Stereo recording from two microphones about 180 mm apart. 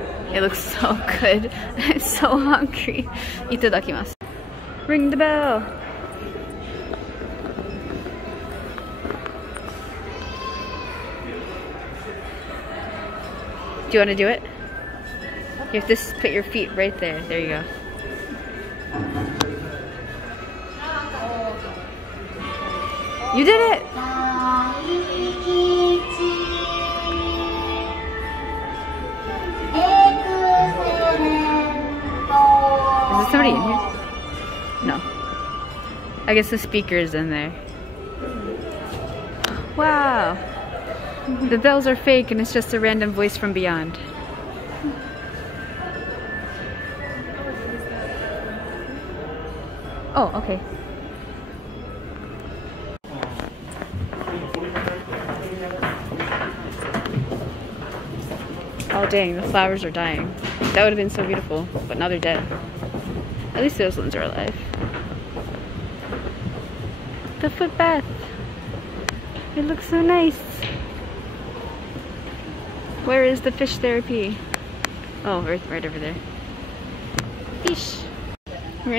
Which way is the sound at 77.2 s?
Centre (ahead or behind).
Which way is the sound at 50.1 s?
20° right (ahead or behind).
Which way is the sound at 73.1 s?
Centre (ahead or behind).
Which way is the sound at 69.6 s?
10° right (ahead or behind).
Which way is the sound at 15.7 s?
5° left (ahead or behind).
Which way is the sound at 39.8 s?
5° left (ahead or behind).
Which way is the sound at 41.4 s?
5° left (ahead or behind).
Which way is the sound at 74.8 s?
5° right (ahead or behind).